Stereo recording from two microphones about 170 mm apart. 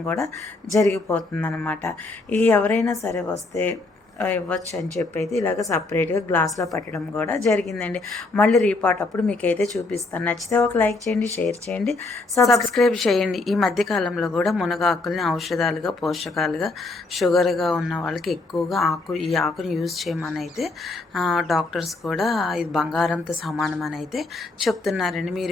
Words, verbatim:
కూడా జరిగిపోతుంది అనమాట. ఈ ఎవరైనా సరే వస్తే ఇవ్వచ్చు అని చెప్పేది ఇలాగ సపరేట్గా గ్లాస్లో పెట్టడం కూడా జరిగిందండి. మళ్ళీ రీపాట్ అప్పుడు మీకైతే చూపిస్తాను. నచ్చితే ఒక లైక్ చేయండి, షేర్ చేయండి, సబ్స్క్రైబ్ చేయండి. ఈ మధ్యకాలంలో కూడా మునగాకుల్ని ఔషధాలుగా, పోషకాలుగా, షుగర్గా ఉన్న వాళ్ళకి ఎక్కువగా ఆకు ఈ ఆకుని యూజ్ చేయమని అయితే డాక్టర్స్ కూడా ఇది బంగారంతో సమానం అని అయితే చెప్తున్నారండి. మీరు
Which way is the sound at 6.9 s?
10° left (ahead or behind).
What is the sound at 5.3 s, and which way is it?
A woman's voice, 15° left (ahead or behind).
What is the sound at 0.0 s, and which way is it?
A woman's voice, 10° left (ahead or behind).